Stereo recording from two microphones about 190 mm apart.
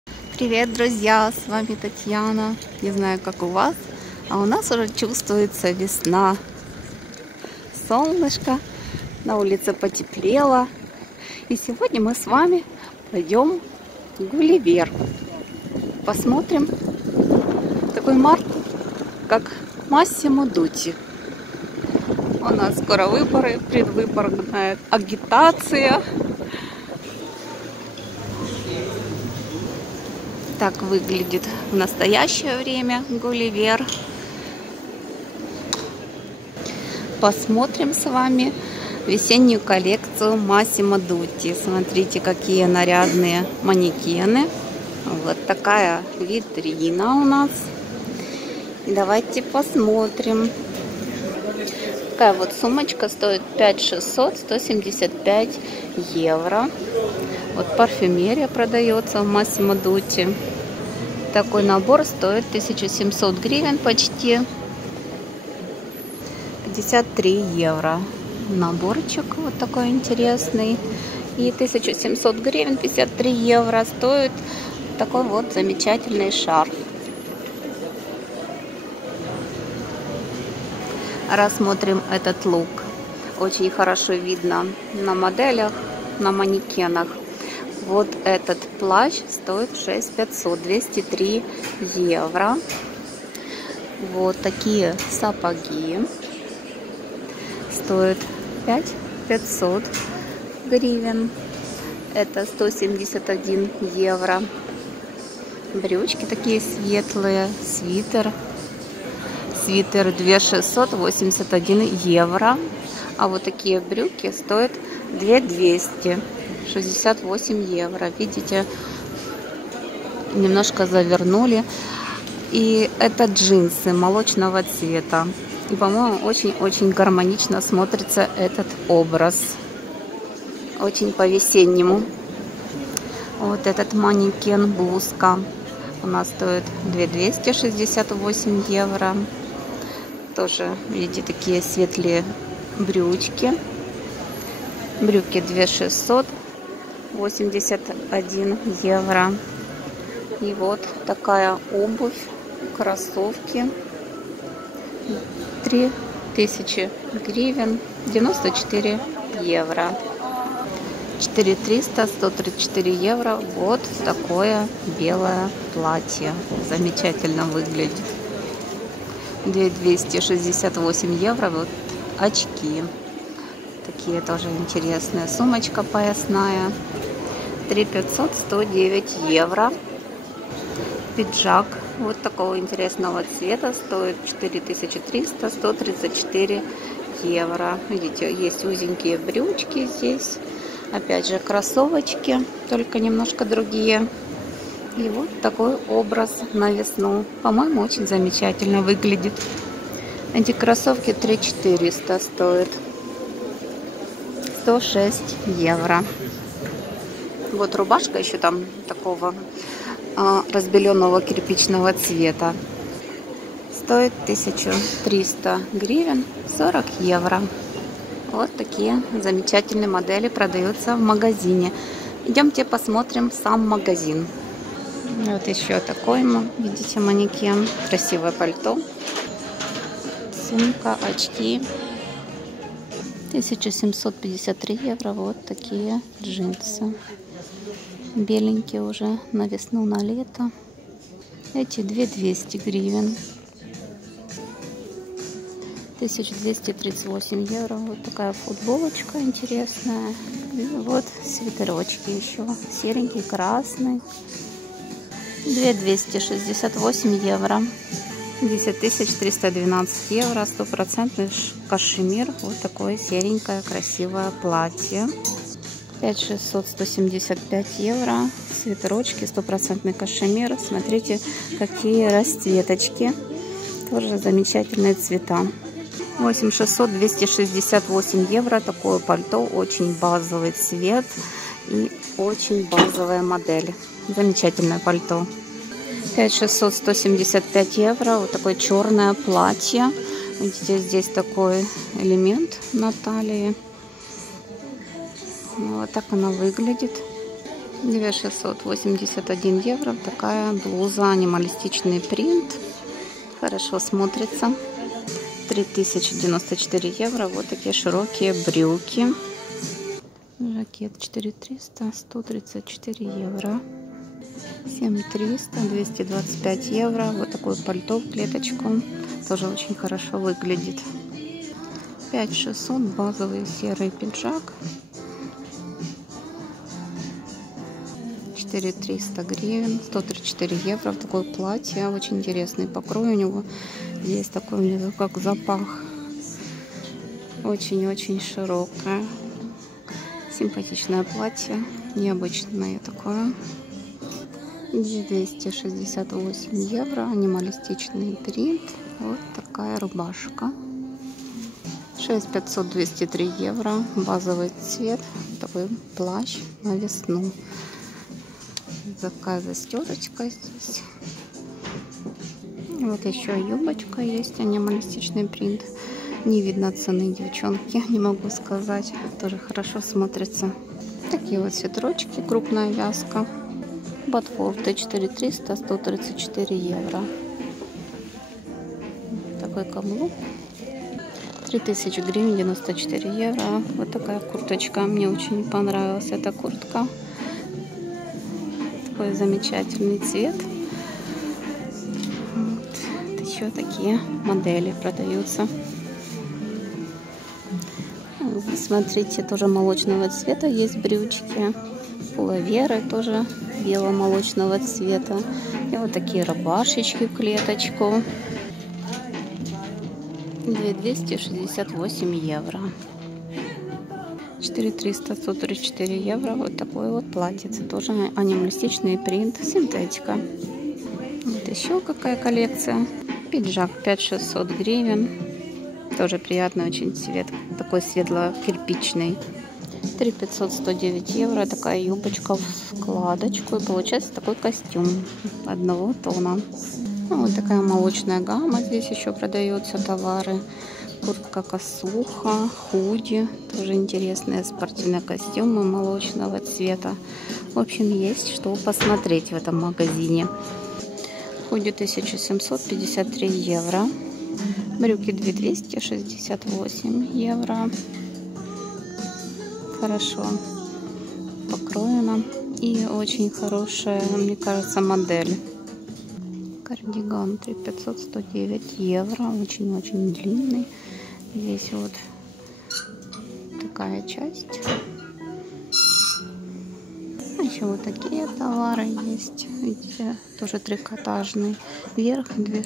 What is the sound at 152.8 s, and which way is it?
Speech, 20° left (ahead or behind).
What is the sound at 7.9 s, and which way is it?
Speech, 5° left (ahead or behind).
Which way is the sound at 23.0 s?
5° right (ahead or behind).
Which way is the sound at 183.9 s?
10° left (ahead or behind).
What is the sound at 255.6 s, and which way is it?
A woman's voice, 5° left (ahead or behind).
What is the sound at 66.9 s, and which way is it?
A woman's voice, 10° left (ahead or behind).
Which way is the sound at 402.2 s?
5° right (ahead or behind).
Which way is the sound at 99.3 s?
10° left (ahead or behind).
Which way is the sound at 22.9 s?
Centre (ahead or behind).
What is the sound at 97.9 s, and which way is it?
A woman's voice, 10° left (ahead or behind).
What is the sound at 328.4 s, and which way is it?
Speech, 5° left (ahead or behind).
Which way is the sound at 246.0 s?
20° left (ahead or behind).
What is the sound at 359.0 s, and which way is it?
Speech, centre (ahead or behind).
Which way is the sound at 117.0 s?
5° left (ahead or behind).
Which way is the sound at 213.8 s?
10° left (ahead or behind).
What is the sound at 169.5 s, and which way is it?
A woman's voice, centre (ahead or behind).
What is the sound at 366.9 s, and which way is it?
Speech, 5° left (ahead or behind).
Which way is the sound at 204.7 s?
5° left (ahead or behind).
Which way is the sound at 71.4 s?
5° left (ahead or behind).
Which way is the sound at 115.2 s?
10° left (ahead or behind).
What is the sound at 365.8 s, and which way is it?
Music, 5° left (ahead or behind).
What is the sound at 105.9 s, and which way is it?
Speech, 5° left (ahead or behind).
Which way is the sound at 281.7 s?
10° left (ahead or behind).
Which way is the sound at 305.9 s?
5° left (ahead or behind).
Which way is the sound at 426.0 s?
5° left (ahead or behind).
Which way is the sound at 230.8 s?
Centre (ahead or behind).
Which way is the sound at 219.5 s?
5° left (ahead or behind).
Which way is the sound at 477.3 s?
Centre (ahead or behind).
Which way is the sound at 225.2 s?
5° left (ahead or behind).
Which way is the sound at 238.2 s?
Centre (ahead or behind).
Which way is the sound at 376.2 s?
5° right (ahead or behind).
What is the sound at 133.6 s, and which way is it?
Speech, 5° left (ahead or behind).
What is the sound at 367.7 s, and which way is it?
Speech, 5° left (ahead or behind).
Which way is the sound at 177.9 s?
10° left (ahead or behind).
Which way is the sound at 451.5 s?
Centre (ahead or behind).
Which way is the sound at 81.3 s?
5° left (ahead or behind).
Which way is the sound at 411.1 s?
Centre (ahead or behind).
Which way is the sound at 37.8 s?
5° left (ahead or behind).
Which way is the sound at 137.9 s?
5° left (ahead or behind).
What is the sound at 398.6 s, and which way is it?
A woman's voice, 15° right (ahead or behind).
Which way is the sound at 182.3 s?
10° left (ahead or behind).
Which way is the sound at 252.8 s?
10° left (ahead or behind).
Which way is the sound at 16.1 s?
5° left (ahead or behind).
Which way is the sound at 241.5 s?
5° left (ahead or behind).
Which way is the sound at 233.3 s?
5° left (ahead or behind).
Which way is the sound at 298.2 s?
5° left (ahead or behind).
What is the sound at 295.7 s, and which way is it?
Speech, 5° left (ahead or behind).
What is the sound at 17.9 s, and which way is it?
Speech, centre (ahead or behind).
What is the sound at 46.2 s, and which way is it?
A woman's voice, centre (ahead or behind).